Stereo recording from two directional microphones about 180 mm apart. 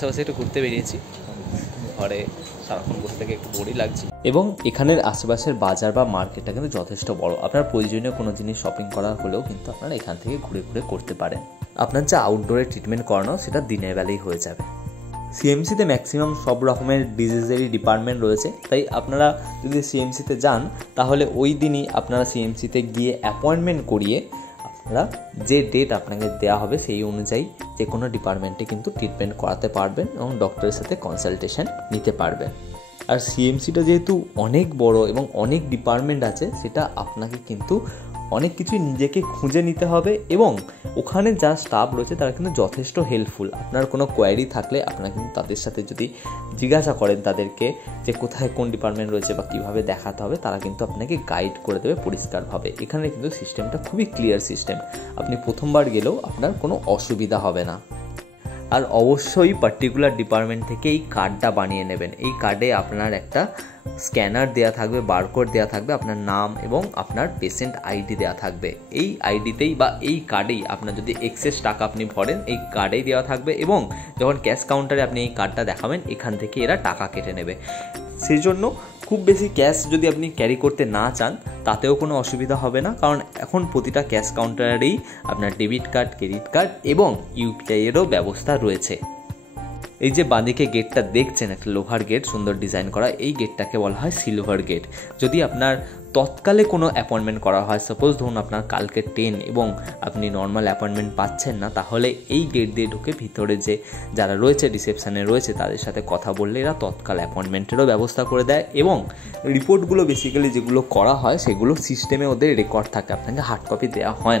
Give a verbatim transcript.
আশেপাশে একটু ঘুরতে বেরিয়েছি, ঘরে সারাক্ষণ বসে থেকে একটু বোরই লাগছে। এবং এখানের আশেপাশের বাজার বা মার্কেটটা কিন্তু যথেষ্ট বড়। আপনার প্রয়োজনীয় কোনো জিনিস শপিং করার হলেও কিন্তু আপনারা এখান থেকে ঘুরে ঘুরে করতে পারেন। আপনার যা আউটডোরে ট্রিটমেন্ট করানো সেটা দিনের বেলায় হয়ে যাবে। সিএমসিতে ম্যাক্সিমাম সব রকমের ডিজিজেরই ডিপার্টমেন্ট রয়েছে, তাই আপনারা যদি সিএমসিতে যান তাহলে ওই দিনই আপনারা সিএমসিতে গিয়ে অ্যাপয়েন্টমেন্ট করিয়ে আপনারা যে ডেট আপনাকে দেওয়া হবে সেই অনুযায়ী যে কোনো ডিপার্টমেন্টে কিন্তু ট্রিটমেন্ট করাতে পারবেন এবং ডক্টরের সাথে কনসালটেশন নিতে পারবেন। আর সিএমসিটা যেহেতু অনেক বড় এবং অনেক ডিপার্টমেন্ট আছে, সেটা আপনাকে কিন্তু অনেক কিছুই নিজেকে খুঁজে নিতে হবে এবং ওখানে যা স্টাফ রয়েছে তারা কিন্তু যথেষ্ট হেল্পফুল। আপনার কোনো কোয়ারি থাকলে আপনারা কিন্তু তাদের সাথে যদি জিজ্ঞাসা করেন তাদেরকে যে কোথায় কোন ডিপার্টমেন্ট রয়েছে বা কীভাবে দেখাতে হবে, তারা কিন্তু আপনাকে গাইড করে দেবে পরিষ্কারভাবে। এখানে কিন্তু সিস্টেমটা খুবই ক্লিয়ার সিস্টেম, আপনি প্রথমবার গেলেও আপনার কোনো অসুবিধা হবে না। আর অবশ্যই পার্টিকুলার ডিপার্টমেন্ট থেকে এই কার্ডটা বানিয়ে নেবেন। এই কার্ডে আপনার একটা স্ক্যানার দেওয়া থাকবে, বারকোড দেওয়া থাকবে, আপনার নাম এবং আপনার পেশেন্ট আইডি দেওয়া থাকবে। এই আইডিতেই বা এই কার্ডেই আপনার যদি এক্সেস টাকা আপনি ভরেন এই কার্ডেই দেওয়া থাকবে এবং যখন ক্যাশ কাউন্টারে আপনি এই কার্ডটা দেখাবেন এখান থেকে এরা টাকা কেটে নেবে। সেই জন্য খুব বেশি ক্যাশ যদি আপনি ক্যারি করতে না চান তাতেও কোনো অসুবিধা হবে না, কারণ এখন প্রতিটা ক্যাশ কাউন্টারেই আপনার ডেবিট কার্ড, ক্রেডিট কার্ড এবং ইউপিআইয়েরও ব্যবস্থা রয়েছে। এই যে বাঁদিকে গেটটা দেখছেন, একটা লোহার গেট সুন্দর ডিজাইন করা, এই গেটটাকে বলা হয় সিলভার গেট। যদি আপনার তৎকালে কোনো অ্যাপয়েন্টমেন্ট করা হয়, সাপোজ ধরুন আপনার কালকে ট্রেন এবং আপনি নর্মাল অ্যাপয়েন্টমেন্ট পাচ্ছেন না, তাহলে এই গেট দিয়ে ঢুকে ভিতরে যে যারা রয়েছে রিসেপশানে রয়েছে তাদের সাথে কথা বললে এরা তৎকাল অ্যাপয়েন্টমেন্টেরও ব্যবস্থা করে দেয় এবং রিপোর্টগুলো বেসিক্যালি যেগুলো করা হয় সেগুলো সিস্টেমে ওদের রেকর্ড থাকে, আপনাকে হার্ড কপি দেওয়া হয় না।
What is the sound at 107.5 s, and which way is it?
Speech, 25° left (ahead or behind).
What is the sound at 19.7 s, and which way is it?
Speech, 20° left (ahead or behind).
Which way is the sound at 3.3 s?
Centre (ahead or behind).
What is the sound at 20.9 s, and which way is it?
Speech, 5° left (ahead or behind).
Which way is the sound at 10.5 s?
5° left (ahead or behind).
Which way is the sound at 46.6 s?
10° left (ahead or behind).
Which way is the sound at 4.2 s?
25° left (ahead or behind).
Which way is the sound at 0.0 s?
Centre (ahead or behind).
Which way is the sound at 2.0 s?
5° right (ahead or behind).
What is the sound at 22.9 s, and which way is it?
Speech, 10° left (ahead or behind).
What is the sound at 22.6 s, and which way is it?
Speech, 25° left (ahead or behind).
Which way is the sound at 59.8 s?
5° left (ahead or behind).